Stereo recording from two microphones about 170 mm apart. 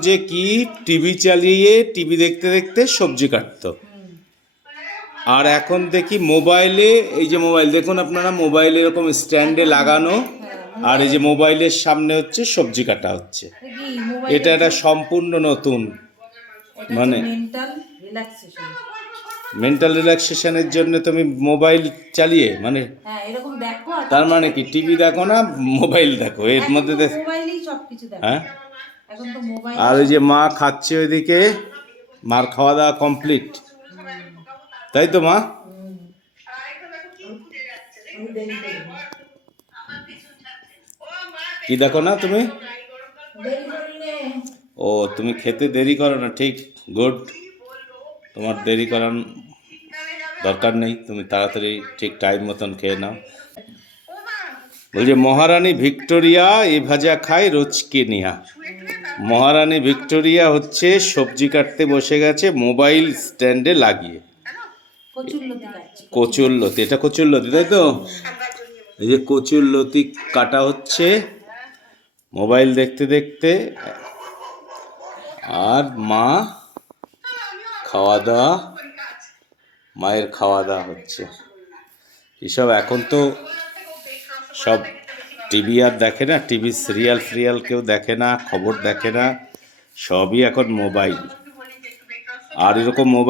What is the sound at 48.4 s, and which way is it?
Speech, 40° left (ahead or behind).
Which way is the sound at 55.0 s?
55° left (ahead or behind).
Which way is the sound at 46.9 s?
45° left (ahead or behind).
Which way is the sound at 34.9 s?
35° left (ahead or behind).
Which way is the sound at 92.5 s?
35° left (ahead or behind).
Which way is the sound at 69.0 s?
30° left (ahead or behind).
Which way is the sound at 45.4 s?
45° left (ahead or behind).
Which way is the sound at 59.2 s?
40° left (ahead or behind).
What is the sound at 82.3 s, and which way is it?
Speech, 25° left (ahead or behind).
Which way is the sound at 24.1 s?
40° left (ahead or behind).